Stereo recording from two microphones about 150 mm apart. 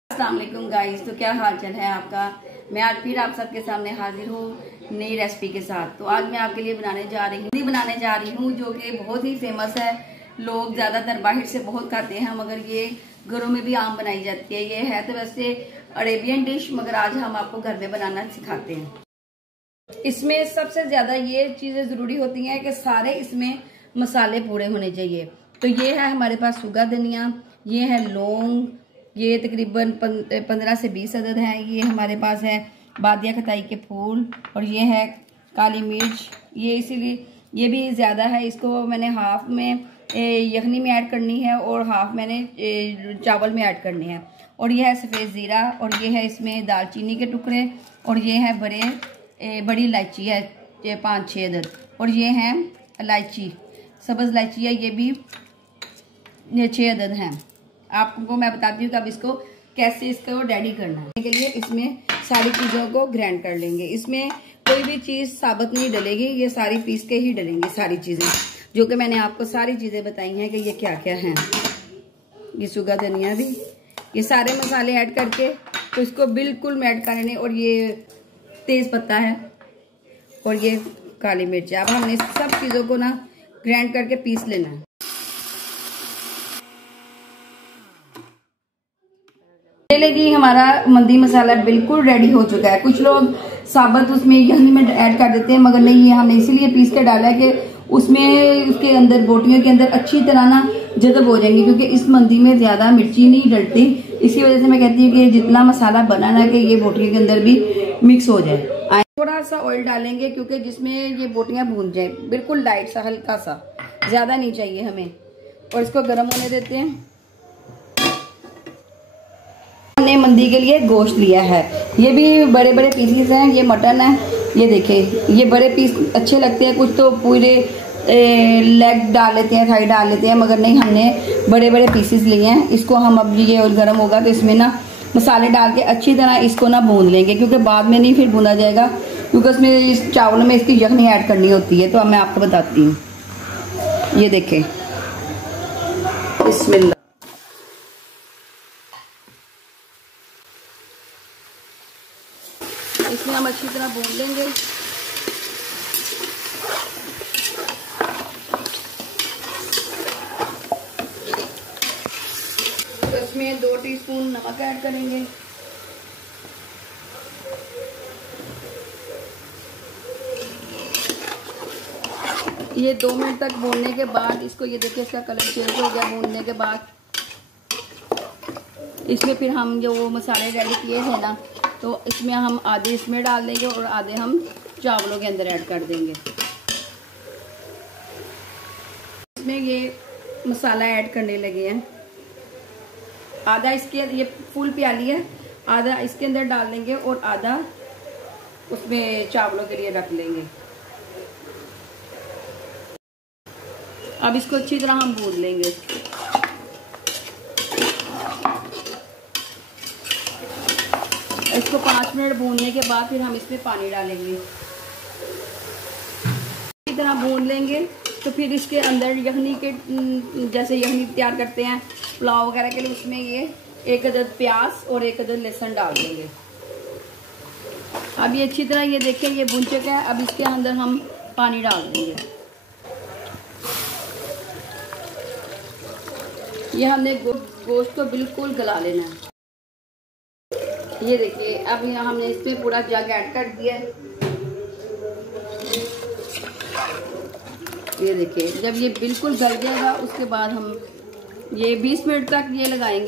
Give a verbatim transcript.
अस्सलाम वालेकुम गाइस, तो क्या हाल चाल है आपका। मैं आज फिर आप सबके सामने हाजिर हूँ नई रेसिपी के साथ। तो आज मैं आपके लिए बनाने जा रही हूँ बनाने जा रही हूँ जो कि बहुत ही फेमस है। लोग ज्यादातर बाहर से बहुत खाते हैं मगर ये घरों में भी आम बनाई जाती है। ये है तो वैसे अरेबियन डिश, मगर आज हम आपको घर में बनाना सिखाते हैं। इसमें सबसे ज्यादा ये चीजें जरूरी होती हैं कि सारे इसमें मसाले पूरे होने चाहिए। तो ये है हमारे पास सूखा धनिया, ये है लौंग, ये तकरीबन पंद्रह से बीस अदद है। ये हमारे पास है बादिया खताई के फूल, और ये है काली मिर्च। ये इसीलिए ये भी ज़्यादा है, इसको मैंने हाफ में यखनी में ऐड करनी है और हाफ मैंने चावल में ऐड करनी है। और ये है सफ़ेद ज़ीरा, और ये है इसमें दालचीनी के टुकड़े, और ये है बड़े बड़ी इलायची है पाँच छः अदद, और ये है इलायची सब्ज़ इलायची है, ये भी छः अदद हैं। आपको मैं बताती हूँ कि अब इसको कैसे इसको रेडी करना है। के लिए इसमें सारी चीज़ों को ग्राइंड कर लेंगे। इसमें कोई भी चीज़ साबुत नहीं डलेगी, ये सारी पीस के ही डलेंगी सारी चीज़ें, जो कि मैंने आपको सारी चीज़ें बताई हैं कि ये क्या क्या हैं। ये सूखा धनिया भी, ये सारे मसाले ऐड करके तो इसको बिल्कुल मैड करने। और ये तेज़ पत्ता है और ये काली मिर्च है। अब हमने सब चीज़ों को ना ग्राइंड करके पीस लेना है। जी हमारा मंदी मसाला बिल्कुल रेडी हो चुका है। कुछ लोग साबुत उसमें यखनी में ऐड कर देते हैं, मगर नहीं, ये हमने इसीलिए पीस के डाला है कि उसमें उसके अंदर बोटियों के अंदर अच्छी तरह ना जज़ब हो जाएंगी, क्योंकि इस मंदी में ज्यादा मिर्ची नहीं डलती। इसी वजह से मैं कहती हूँ कि जितना मसाला बना ना कि ये बोटियों के अंदर भी मिक्स हो जाए। थोड़ा सा ऑयल डालेंगे क्योंकि जिसमें ये बोटियां भून जाए, बिल्कुल लाइट सा, हल्का सा, ज्यादा नहीं चाहिए हमें। और इसको गर्म होने देते हैं। हमने मंदी के लिए गोश्त लिया है, ये भी बड़े बड़े पीसेस हैं। ये मटन है, ये देखें, ये बड़े पीस अच्छे लगते हैं। कुछ तो पूरे लेग डाल लेते हैं, थाई डाल लेते हैं, मगर नहीं, हमने बड़े बड़े पीसेस लिए हैं। इसको हम अब ये और गर्म होगा तो इसमें ना मसाले डाल के अच्छी तरह इसको ना भून लेंगे, क्योंकि बाद में नहीं फिर भूना जाएगा, क्योंकि उसमें इस चावल में इसकी यखनी ऐड करनी होती है। तो अब मैं आपको बताती हूँ। ये देखें, बिस्मिल्लाह। इसमें हम अच्छी तरह भून लेंगे। तो इसमें दो टीस्पून नमक ऐड करेंगे, ये दो मिनट तक भूनने के बाद इसको, ये देखिए इसका कलर चेंज हो गया भूनने के बाद। इसमें फिर हम जो वो मसाले रेडी किए हैं ना, तो इसमें हम आधे इसमें डाल देंगे और आधे हम चावलों के अंदर ऐड कर देंगे। इसमें ये मसाला ऐड करने लगे हैं। आधा इसके, ये फुल प्याली है, आधा इसके अंदर डाल देंगे और आधा उसमें चावलों के लिए रख लेंगे। अब इसको अच्छी तरह हम भून लेंगे। इसको पाँच मिनट भूनने के बाद फिर हम इसमें पानी डालेंगे। इसी तरह भून लेंगे तो फिर इसके अंदर यखनी के, जैसे यखनी तैयार करते हैं पुलाव वगैरह के लिए, उसमें ये एक अदद प्याज और एक अदद लहसुन डाल देंगे। अब ये अच्छी तरह ये देखें ये भून चुका है। अब इसके अंदर हम पानी डाल देंगे। ये हमने गो, गोश्त को बिल्कुल गला लेना है। ये देखिए, अब यहाँ हमने इसमें पूरा जग ऐड कर दिया है। ये देखिए, जब ये बिल्कुल गल जाएगा उसके बाद हम ये बीस मिनट तक ये लगाएंगे।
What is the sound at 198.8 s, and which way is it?
Speech, 40° right (ahead or behind).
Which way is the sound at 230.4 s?
40° right (ahead or behind).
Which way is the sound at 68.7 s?
90° left.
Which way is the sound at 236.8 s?
35° right (ahead or behind).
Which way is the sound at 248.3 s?
35° right (ahead or behind).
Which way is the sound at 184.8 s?
40° right (ahead or behind).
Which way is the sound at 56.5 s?
60° right (ahead or behind).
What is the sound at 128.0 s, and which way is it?
A woman's voice, 45° right (ahead or behind).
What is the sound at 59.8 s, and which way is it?
A woman's voice, 75° right (ahead or behind).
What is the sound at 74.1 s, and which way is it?
A woman's voice, 90° left.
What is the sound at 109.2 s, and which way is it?
Speech, 50° right (ahead or behind).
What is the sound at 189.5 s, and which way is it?
A woman's voice, 50° right (ahead or behind).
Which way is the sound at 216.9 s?
55° right (ahead or behind).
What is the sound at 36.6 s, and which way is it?
A woman's voice, 50° right (ahead or behind).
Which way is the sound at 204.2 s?
50° right (ahead or behind).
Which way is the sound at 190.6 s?
70° right (ahead or behind).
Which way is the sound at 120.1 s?
50° right (ahead or behind).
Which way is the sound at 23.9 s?
60° right (ahead or behind).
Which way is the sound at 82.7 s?
75° left (ahead or behind).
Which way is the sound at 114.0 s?
40° right (ahead or behind).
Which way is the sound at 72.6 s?
90° left.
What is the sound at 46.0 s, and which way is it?
A woman's voice, 55° right (ahead or behind).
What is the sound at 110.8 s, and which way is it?
Speech, 30° right (ahead or behind).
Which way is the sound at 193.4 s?
45° right (ahead or behind).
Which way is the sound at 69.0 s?
85° left.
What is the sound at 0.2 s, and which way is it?
A woman's voice, 15° left (ahead or behind).